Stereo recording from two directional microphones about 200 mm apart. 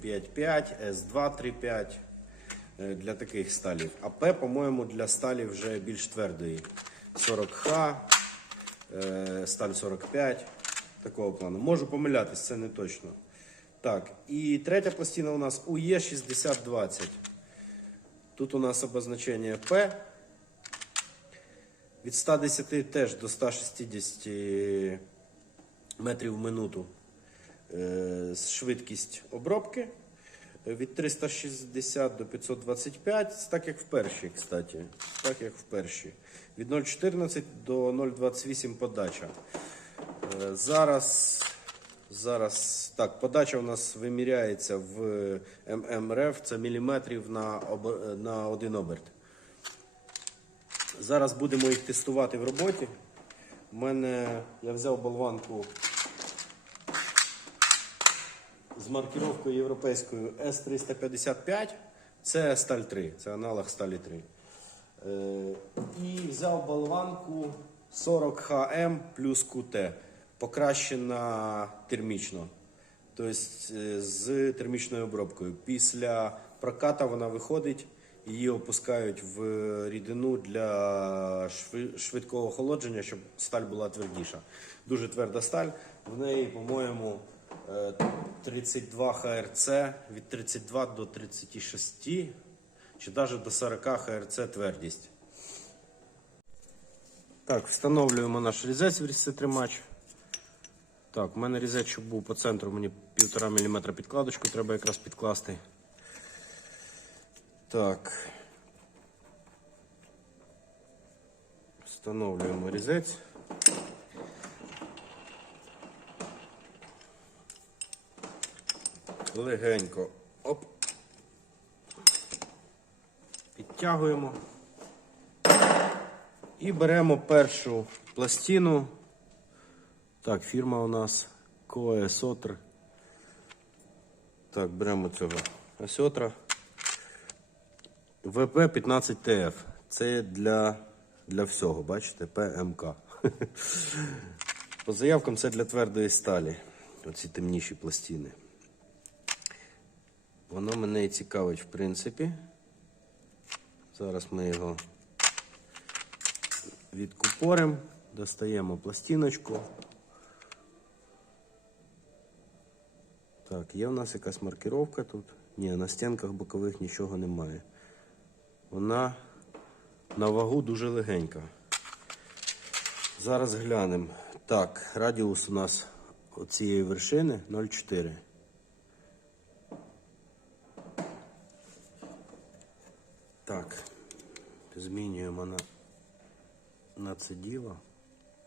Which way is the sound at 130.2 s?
10° left (ahead or behind).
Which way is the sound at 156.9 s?
10° left (ahead or behind).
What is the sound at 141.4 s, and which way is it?
Speech, 10° left (ahead or behind).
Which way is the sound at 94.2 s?
Centre (ahead or behind).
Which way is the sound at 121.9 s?
15° right (ahead or behind).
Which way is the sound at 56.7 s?
15° right (ahead or behind).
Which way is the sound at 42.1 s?
5° right (ahead or behind).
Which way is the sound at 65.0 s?
15° left (ahead or behind).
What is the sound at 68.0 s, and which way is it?
Speech, 15° left (ahead or behind).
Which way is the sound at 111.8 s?
10° left (ahead or behind).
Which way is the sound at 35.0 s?
20° right (ahead or behind).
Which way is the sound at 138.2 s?
10° left (ahead or behind).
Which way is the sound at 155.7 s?
5° right (ahead or behind).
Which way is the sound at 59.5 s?
20° left (ahead or behind).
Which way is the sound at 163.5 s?
15° left (ahead or behind).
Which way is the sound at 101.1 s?
10° left (ahead or behind).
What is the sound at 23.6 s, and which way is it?
A man's voice, centre (ahead or behind).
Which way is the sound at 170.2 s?
10° left (ahead or behind).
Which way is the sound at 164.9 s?
15° left (ahead or behind).